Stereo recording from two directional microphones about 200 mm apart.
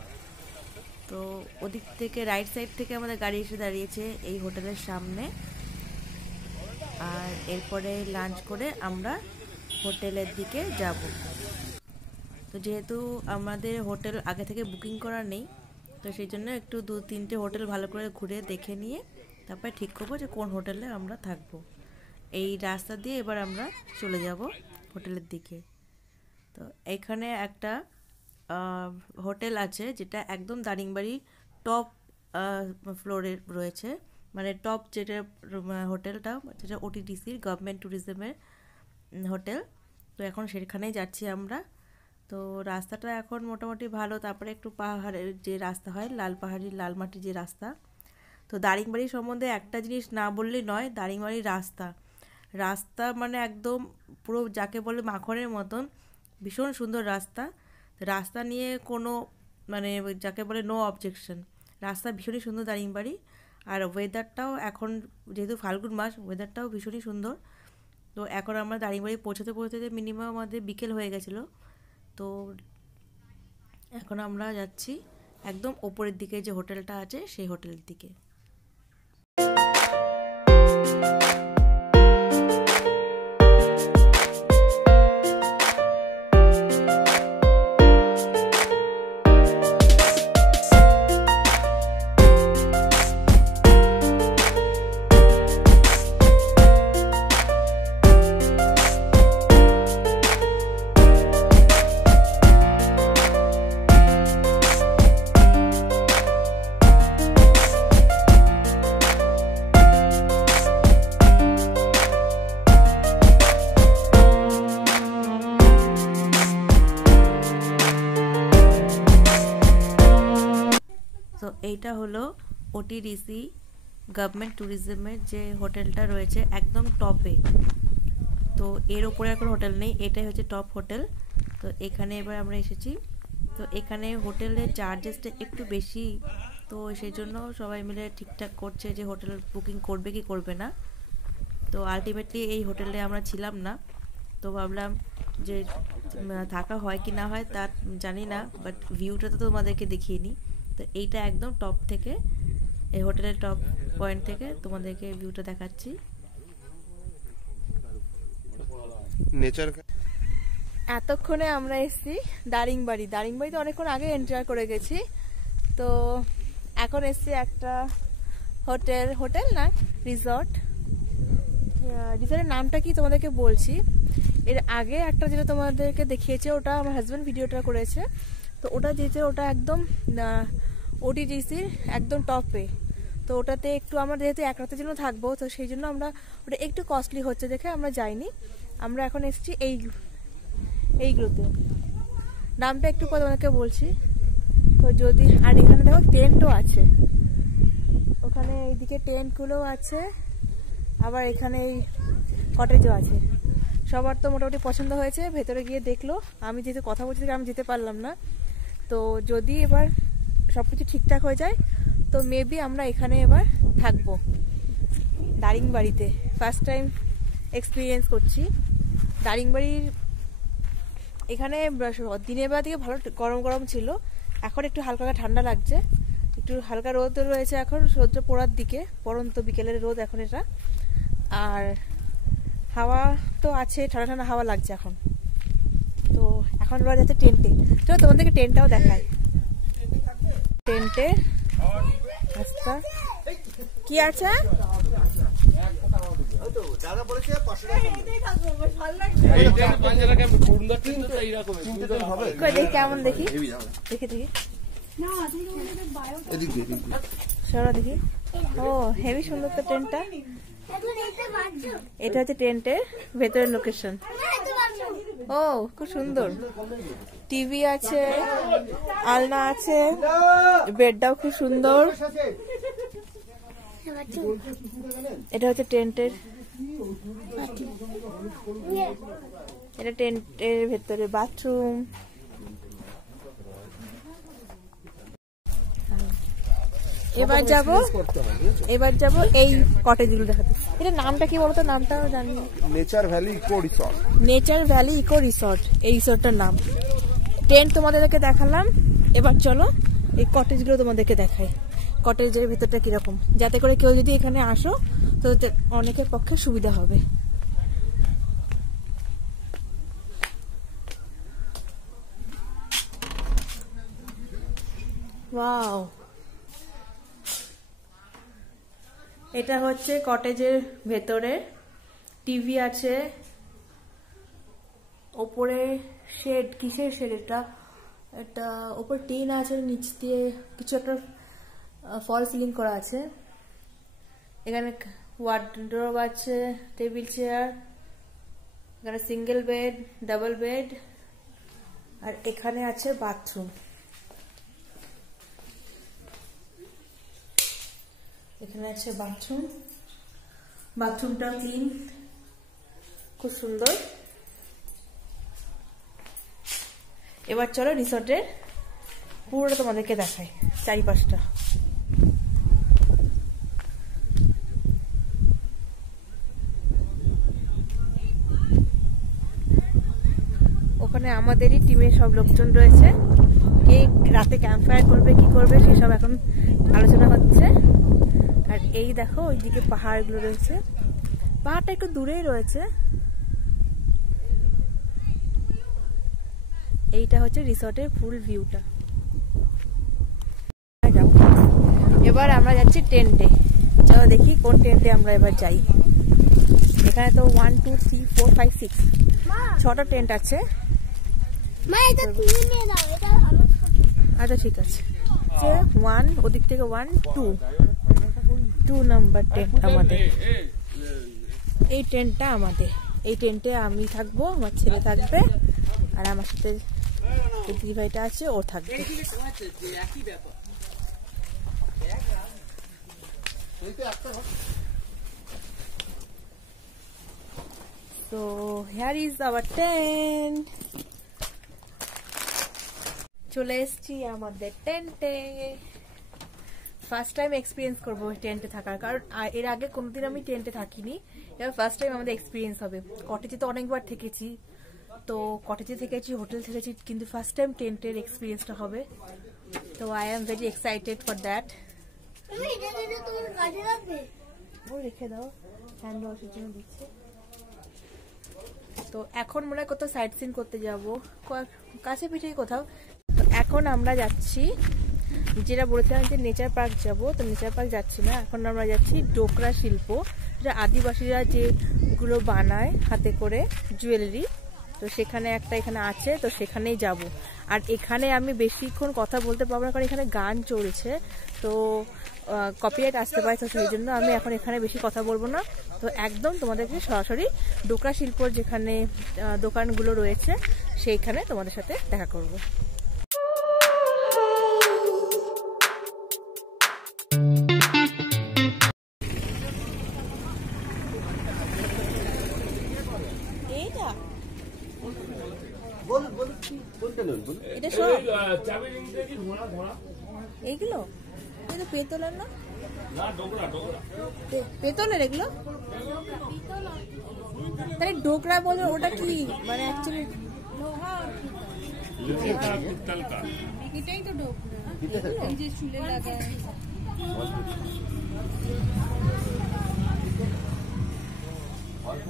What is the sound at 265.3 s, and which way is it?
A woman's voice, centre (ahead or behind).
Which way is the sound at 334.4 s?
5° right (ahead or behind).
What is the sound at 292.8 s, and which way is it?
Speech, 15° left (ahead or behind).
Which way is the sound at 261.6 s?
10° right (ahead or behind).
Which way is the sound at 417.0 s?
45° right (ahead or behind).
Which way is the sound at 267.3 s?
Centre (ahead or behind).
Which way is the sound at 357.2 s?
Centre (ahead or behind).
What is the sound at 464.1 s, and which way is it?
Speech, centre (ahead or behind).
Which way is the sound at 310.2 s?
5° right (ahead or behind).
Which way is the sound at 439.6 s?
10° right (ahead or behind).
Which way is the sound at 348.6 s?
20° right (ahead or behind).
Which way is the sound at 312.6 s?
10° right (ahead or behind).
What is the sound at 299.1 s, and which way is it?
Speech, 25° right (ahead or behind).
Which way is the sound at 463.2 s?
Centre (ahead or behind).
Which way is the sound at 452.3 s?
35° right (ahead or behind).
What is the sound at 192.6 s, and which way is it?
A woman's voice, centre (ahead or behind).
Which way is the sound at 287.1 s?
20° right (ahead or behind).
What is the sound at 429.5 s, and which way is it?
Speech, 20° right (ahead or behind).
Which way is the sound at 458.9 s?
Centre (ahead or behind).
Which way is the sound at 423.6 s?
25° left (ahead or behind).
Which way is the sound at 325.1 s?
10° right (ahead or behind).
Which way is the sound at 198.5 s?
15° left (ahead or behind).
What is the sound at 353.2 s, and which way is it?
A woman's voice, 20° right (ahead or behind).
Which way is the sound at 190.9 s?
5° left (ahead or behind).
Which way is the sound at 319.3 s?
10° right (ahead or behind).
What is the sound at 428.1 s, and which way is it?
Speech, 5° right (ahead or behind).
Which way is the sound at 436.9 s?
5° right (ahead or behind).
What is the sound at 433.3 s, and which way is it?
A woman's voice, centre (ahead or behind).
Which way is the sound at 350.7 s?
15° right (ahead or behind).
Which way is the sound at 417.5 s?
25° right (ahead or behind).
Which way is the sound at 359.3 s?
5° right (ahead or behind).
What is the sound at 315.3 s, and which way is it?
A woman's voice, 15° right (ahead or behind).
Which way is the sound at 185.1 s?
Centre (ahead or behind).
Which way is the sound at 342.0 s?
15° right (ahead or behind).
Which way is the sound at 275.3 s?
10° right (ahead or behind).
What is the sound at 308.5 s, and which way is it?
Run, centre (ahead or behind).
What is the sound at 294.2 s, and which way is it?
A woman's voice, 25° right (ahead or behind).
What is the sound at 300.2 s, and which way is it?
Speech, 40° right (ahead or behind).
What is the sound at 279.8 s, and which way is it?
A woman's voice, 5° right (ahead or behind).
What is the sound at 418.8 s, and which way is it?
Speech, 50° left (ahead or behind).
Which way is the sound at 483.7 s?
10° right (ahead or behind).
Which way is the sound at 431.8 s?
5° left (ahead or behind).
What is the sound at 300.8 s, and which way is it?
Speech, 40° right (ahead or behind).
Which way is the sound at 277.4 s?
30° right (ahead or behind).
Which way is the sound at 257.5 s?
10° right (ahead or behind).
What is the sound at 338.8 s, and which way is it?
A woman's voice, 5° right (ahead or behind).